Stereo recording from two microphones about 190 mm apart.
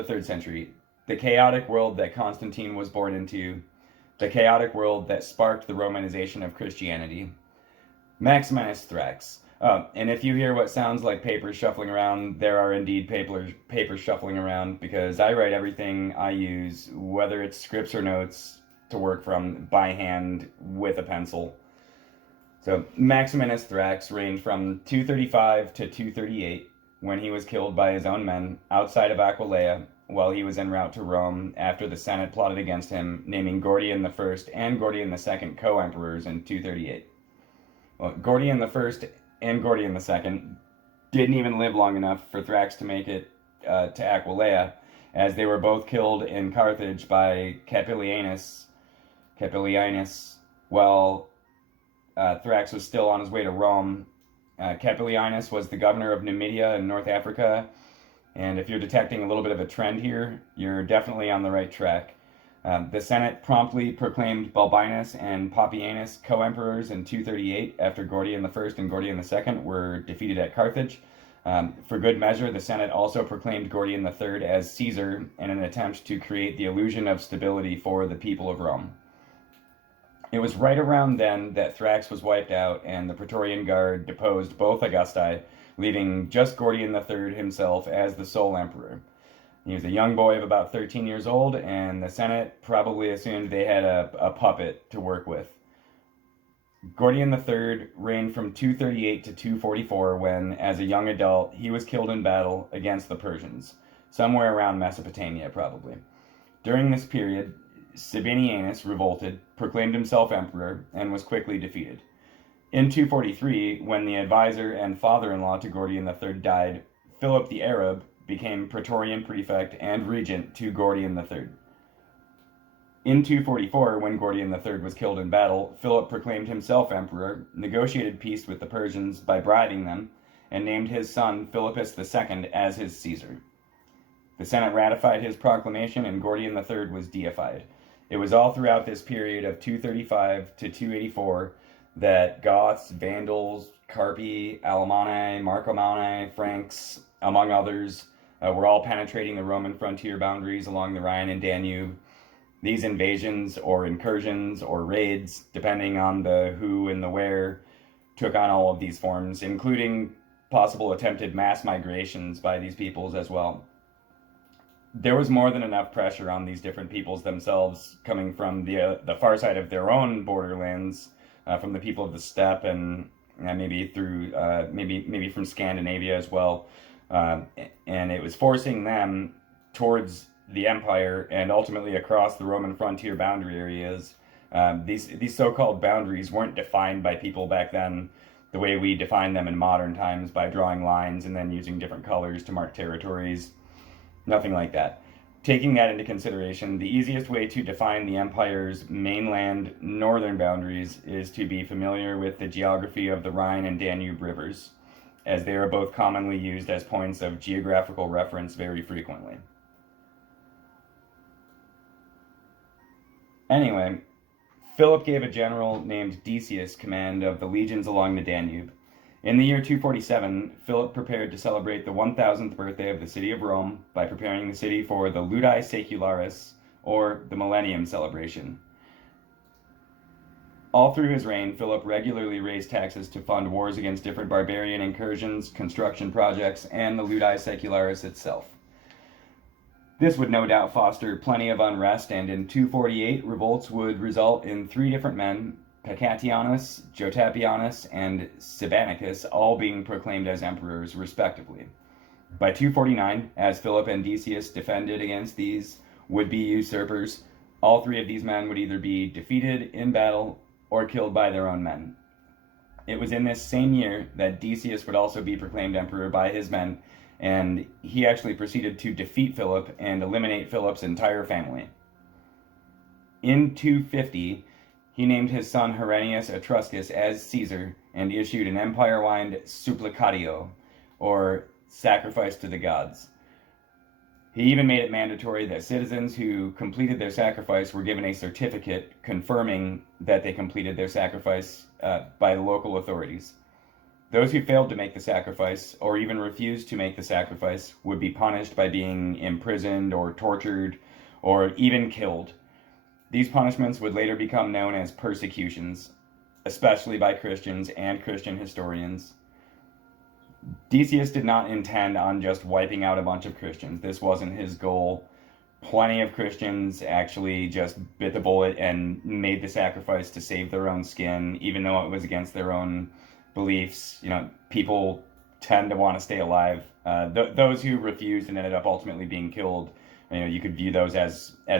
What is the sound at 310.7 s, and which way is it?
Speech, 35° right (ahead or behind).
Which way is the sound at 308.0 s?
35° right (ahead or behind).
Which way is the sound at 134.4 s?
40° right (ahead or behind).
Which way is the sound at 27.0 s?
30° right (ahead or behind).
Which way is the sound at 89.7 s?
30° right (ahead or behind).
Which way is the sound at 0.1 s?
30° right (ahead or behind).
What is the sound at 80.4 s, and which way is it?
Speech, 40° right (ahead or behind).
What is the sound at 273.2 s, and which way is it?
Speech, 35° right (ahead or behind).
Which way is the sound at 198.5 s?
40° right (ahead or behind).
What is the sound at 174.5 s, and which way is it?
Speech, 30° right (ahead or behind).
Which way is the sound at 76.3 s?
30° right (ahead or behind).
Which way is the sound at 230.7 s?
35° right (ahead or behind).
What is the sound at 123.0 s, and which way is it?
Speech, 40° right (ahead or behind).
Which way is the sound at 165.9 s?
35° right (ahead or behind).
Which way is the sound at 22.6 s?
30° right (ahead or behind).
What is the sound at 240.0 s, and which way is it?
Speech, 35° right (ahead or behind).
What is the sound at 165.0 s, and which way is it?
Speech, 30° right (ahead or behind).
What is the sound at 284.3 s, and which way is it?
Speech, 35° right (ahead or behind).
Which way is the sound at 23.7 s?
25° right (ahead or behind).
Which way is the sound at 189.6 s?
30° right (ahead or behind).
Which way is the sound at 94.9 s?
35° right (ahead or behind).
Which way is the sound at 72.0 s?
35° right (ahead or behind).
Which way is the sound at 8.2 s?
30° right (ahead or behind).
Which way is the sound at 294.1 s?
35° right (ahead or behind).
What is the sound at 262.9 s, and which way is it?
Speech, 35° right (ahead or behind).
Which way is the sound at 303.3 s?
35° right (ahead or behind).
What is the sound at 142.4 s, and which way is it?
Speech, 30° right (ahead or behind).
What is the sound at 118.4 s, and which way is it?
Speech, 35° right (ahead or behind).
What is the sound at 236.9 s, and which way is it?
Speech, 35° right (ahead or behind).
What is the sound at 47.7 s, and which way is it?
Speech, 35° right (ahead or behind).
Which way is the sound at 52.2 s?
35° right (ahead or behind).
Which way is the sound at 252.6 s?
35° right (ahead or behind).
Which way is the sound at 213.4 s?
30° right (ahead or behind).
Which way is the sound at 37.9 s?
30° right (ahead or behind).